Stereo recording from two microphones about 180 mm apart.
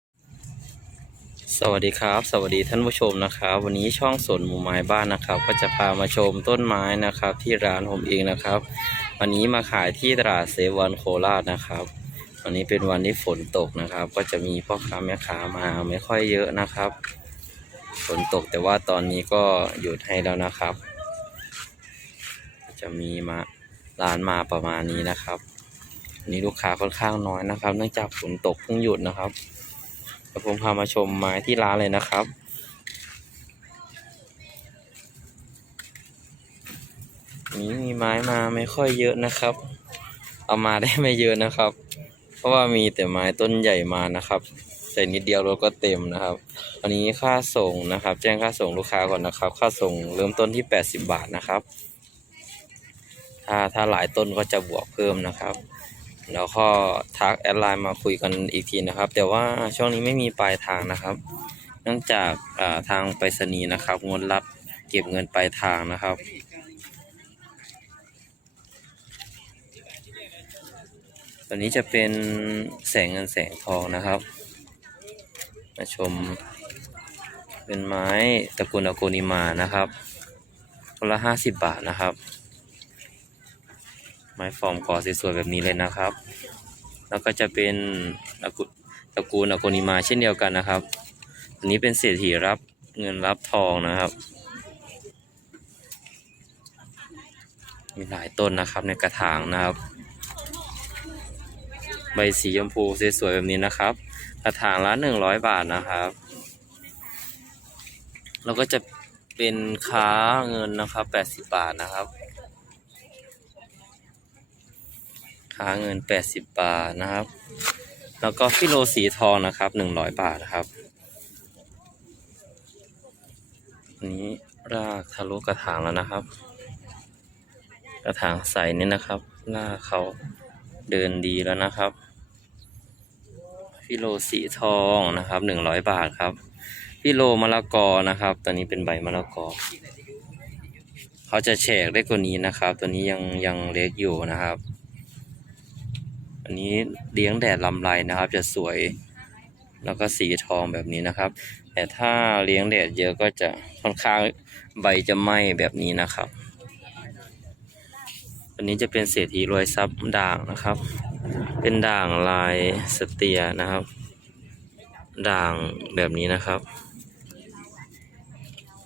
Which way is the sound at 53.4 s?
10° left (ahead or behind).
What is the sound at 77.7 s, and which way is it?
Speech, 20° left (ahead or behind).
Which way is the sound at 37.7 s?
5° left (ahead or behind).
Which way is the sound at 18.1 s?
15° left (ahead or behind).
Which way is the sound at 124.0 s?
10° left (ahead or behind).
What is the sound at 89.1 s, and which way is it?
Speech, 20° left (ahead or behind).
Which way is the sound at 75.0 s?
80° left.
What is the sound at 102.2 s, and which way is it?
Speech, 10° left (ahead or behind).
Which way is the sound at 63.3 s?
10° left (ahead or behind).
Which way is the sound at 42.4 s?
10° left (ahead or behind).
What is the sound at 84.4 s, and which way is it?
Speech, 10° left (ahead or behind).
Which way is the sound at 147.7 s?
15° left (ahead or behind).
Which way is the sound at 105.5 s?
5° left (ahead or behind).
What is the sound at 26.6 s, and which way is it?
Speech, 15° left (ahead or behind).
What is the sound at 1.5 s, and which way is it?
Speech, 5° left (ahead or behind).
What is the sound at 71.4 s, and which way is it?
Speech, 10° left (ahead or behind).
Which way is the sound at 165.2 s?
Centre (ahead or behind).